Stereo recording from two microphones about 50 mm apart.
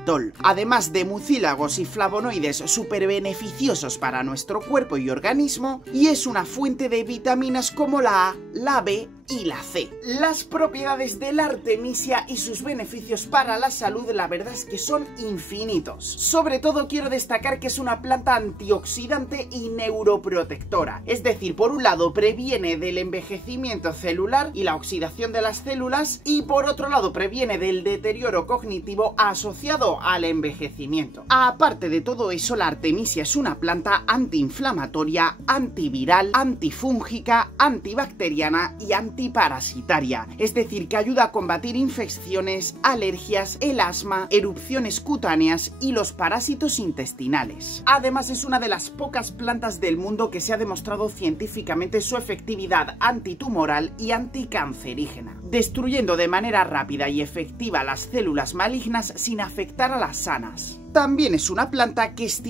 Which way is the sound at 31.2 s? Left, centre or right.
Centre.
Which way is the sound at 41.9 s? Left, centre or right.
Centre.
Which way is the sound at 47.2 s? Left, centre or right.
Left.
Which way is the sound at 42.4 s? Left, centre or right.
Left.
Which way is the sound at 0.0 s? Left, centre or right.
Centre.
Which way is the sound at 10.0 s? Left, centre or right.
Left.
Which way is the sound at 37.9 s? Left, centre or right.
Left.